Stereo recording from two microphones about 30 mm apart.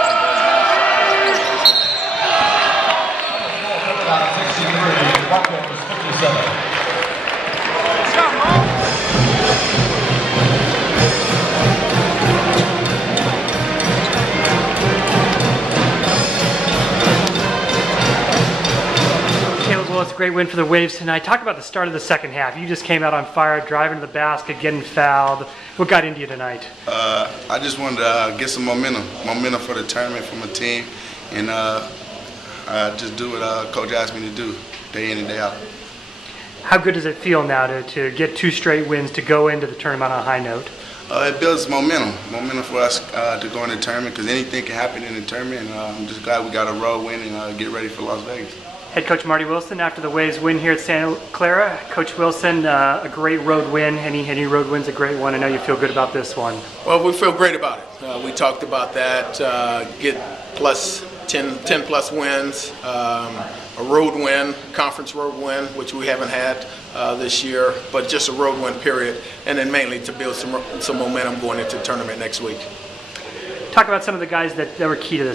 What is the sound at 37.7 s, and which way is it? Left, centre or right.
A man's voice, centre.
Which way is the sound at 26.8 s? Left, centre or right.
Centre.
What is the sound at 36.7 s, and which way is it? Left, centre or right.
A man's voice, centre.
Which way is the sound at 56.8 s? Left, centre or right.
Centre.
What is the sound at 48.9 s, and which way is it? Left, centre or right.
Speech, centre.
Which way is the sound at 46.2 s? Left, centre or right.
Centre.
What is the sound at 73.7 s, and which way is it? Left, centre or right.
Speech, centre.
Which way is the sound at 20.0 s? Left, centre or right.
Centre.